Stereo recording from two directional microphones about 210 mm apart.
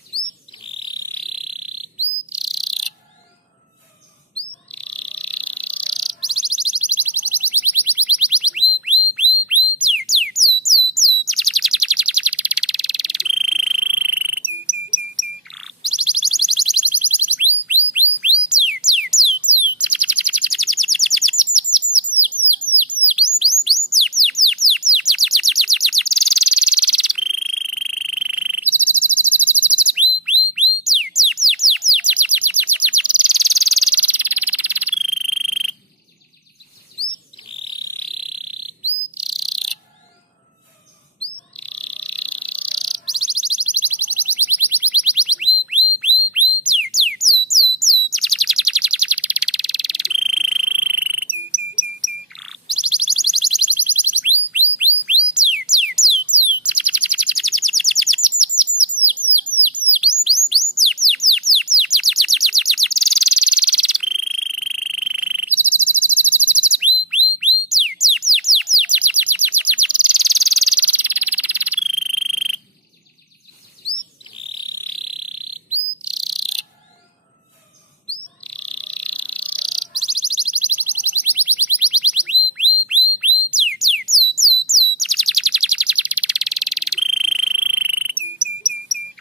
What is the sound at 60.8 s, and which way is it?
Bird, centre (ahead or behind).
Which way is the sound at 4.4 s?
5° left (ahead or behind).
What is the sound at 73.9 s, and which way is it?
Chirp, 25° left (ahead or behind).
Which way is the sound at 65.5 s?
10° right (ahead or behind).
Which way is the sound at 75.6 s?
Centre (ahead or behind).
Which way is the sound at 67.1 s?
5° right (ahead or behind).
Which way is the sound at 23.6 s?
Centre (ahead or behind).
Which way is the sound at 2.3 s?
Centre (ahead or behind).